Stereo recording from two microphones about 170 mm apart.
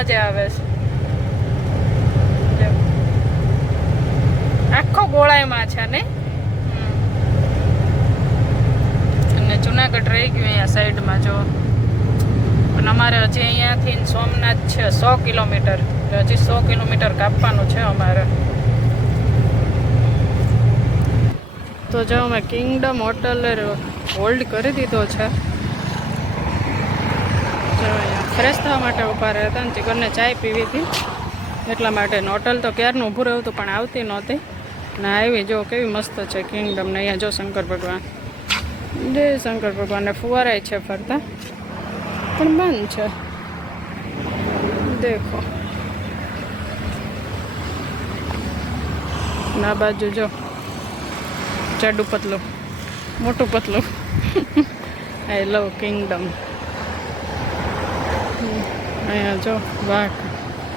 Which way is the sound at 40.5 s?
Centre (ahead or behind).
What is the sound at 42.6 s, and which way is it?
Speech, 10° right (ahead or behind).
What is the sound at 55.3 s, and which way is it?
Speech, centre (ahead or behind).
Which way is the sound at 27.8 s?
Centre (ahead or behind).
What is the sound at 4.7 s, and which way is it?
Speech, 10° left (ahead or behind).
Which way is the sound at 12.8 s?
15° left (ahead or behind).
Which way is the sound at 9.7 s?
20° left (ahead or behind).